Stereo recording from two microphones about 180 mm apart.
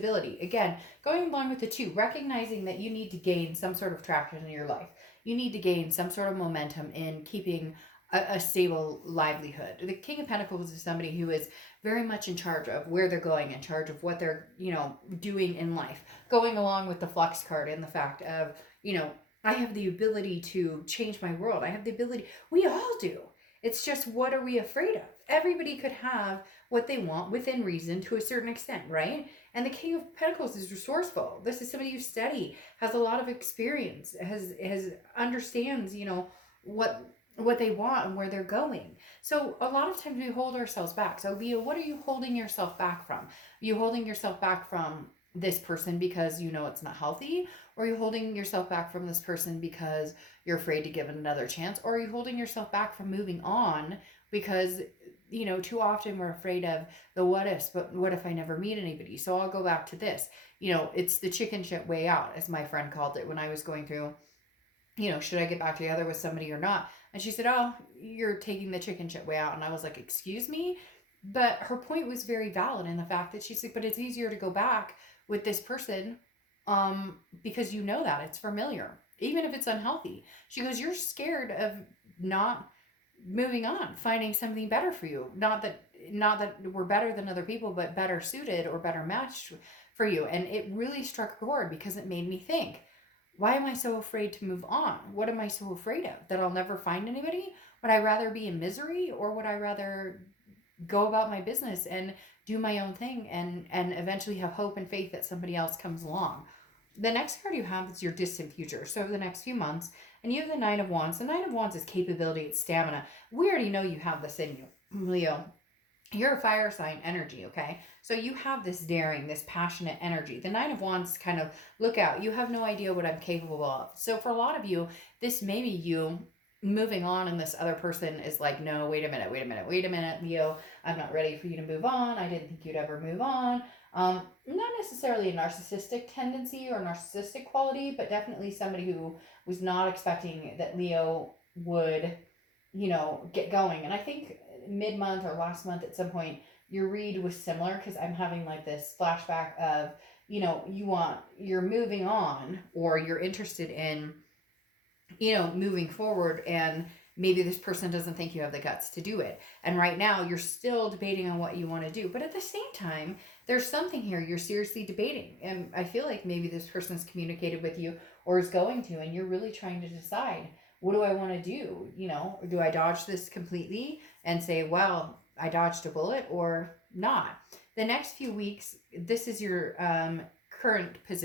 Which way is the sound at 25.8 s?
45° left (ahead or behind).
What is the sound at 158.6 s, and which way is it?
Speech, 45° left (ahead or behind).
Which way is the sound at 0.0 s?
40° left (ahead or behind).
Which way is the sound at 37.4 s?
50° left (ahead or behind).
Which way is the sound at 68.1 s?
45° left (ahead or behind).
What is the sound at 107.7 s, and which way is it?
A woman's voice, 40° left (ahead or behind).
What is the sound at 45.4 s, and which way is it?
Speech, 45° left (ahead or behind).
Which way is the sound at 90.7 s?
40° left (ahead or behind).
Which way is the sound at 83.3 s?
45° left (ahead or behind).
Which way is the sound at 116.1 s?
40° left (ahead or behind).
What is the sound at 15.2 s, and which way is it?
Speech, 45° left (ahead or behind).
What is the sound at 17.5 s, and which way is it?
Speech, 45° left (ahead or behind).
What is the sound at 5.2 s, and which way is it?
Speech, 45° left (ahead or behind).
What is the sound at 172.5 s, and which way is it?
Speech, 40° left (ahead or behind).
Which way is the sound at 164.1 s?
40° left (ahead or behind).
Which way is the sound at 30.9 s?
45° left (ahead or behind).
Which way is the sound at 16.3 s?
30° left (ahead or behind).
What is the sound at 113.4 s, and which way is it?
Speech, 40° left (ahead or behind).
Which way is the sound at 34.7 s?
45° left (ahead or behind).